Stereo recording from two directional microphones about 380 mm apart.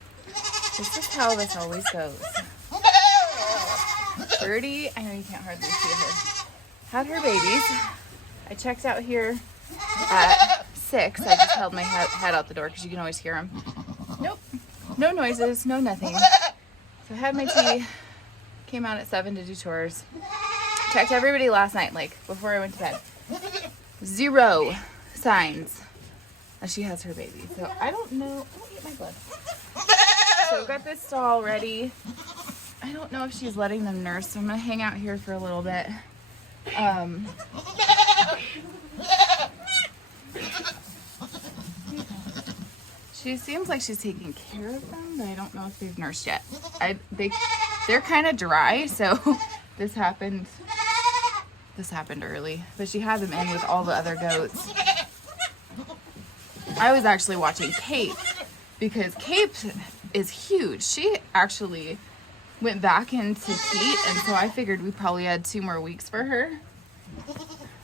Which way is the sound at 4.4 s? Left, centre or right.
Centre.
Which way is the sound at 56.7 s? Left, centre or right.
Centre.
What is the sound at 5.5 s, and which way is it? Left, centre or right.
Speech, left.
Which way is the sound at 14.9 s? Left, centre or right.
Centre.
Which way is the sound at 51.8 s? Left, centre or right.
Centre.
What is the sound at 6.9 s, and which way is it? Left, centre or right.
Speech, centre.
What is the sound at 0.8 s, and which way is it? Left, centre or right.
Speech, centre.